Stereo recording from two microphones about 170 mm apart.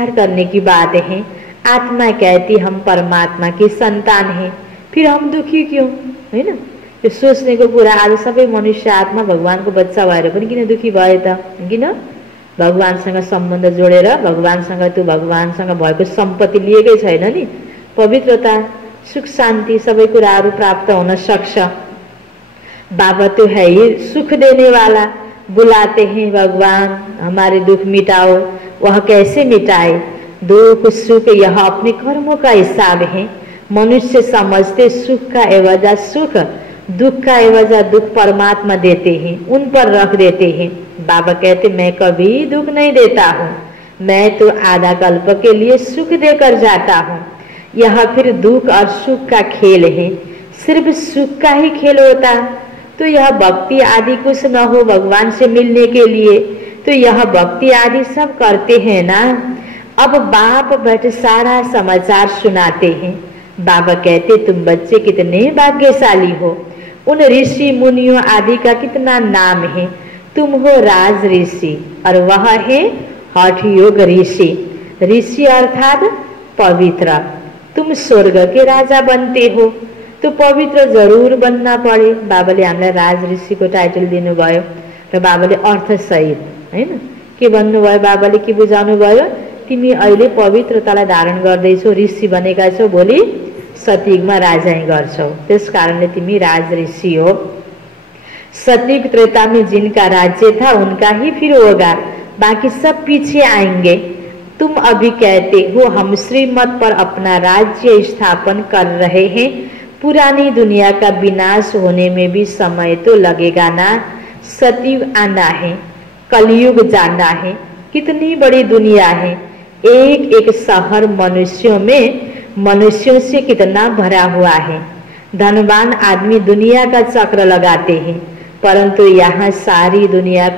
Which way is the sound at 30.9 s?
50° right (ahead or behind).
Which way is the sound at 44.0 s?
50° right (ahead or behind).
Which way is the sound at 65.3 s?
50° right (ahead or behind).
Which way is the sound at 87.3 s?
50° right (ahead or behind).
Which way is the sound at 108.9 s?
50° right (ahead or behind).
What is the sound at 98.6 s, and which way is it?
A man's voice, 50° right (ahead or behind).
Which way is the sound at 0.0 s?
50° right (ahead or behind).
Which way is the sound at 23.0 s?
50° right (ahead or behind).